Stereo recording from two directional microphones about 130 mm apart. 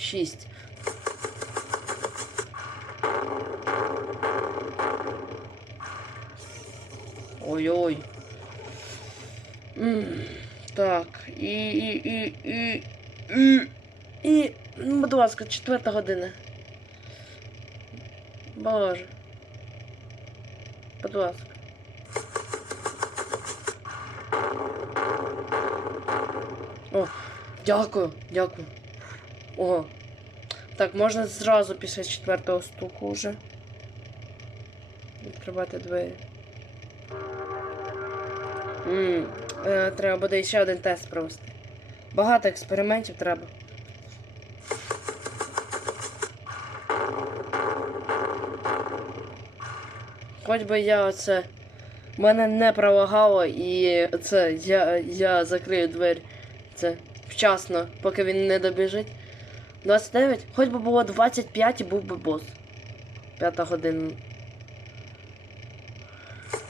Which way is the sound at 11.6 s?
20° left (ahead or behind).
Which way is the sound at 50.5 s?
5° left (ahead or behind).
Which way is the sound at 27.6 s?
Centre (ahead or behind).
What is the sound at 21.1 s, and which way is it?
Speech, 10° left (ahead or behind).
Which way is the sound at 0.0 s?
Centre (ahead or behind).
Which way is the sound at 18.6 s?
10° left (ahead or behind).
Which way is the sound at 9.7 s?
Centre (ahead or behind).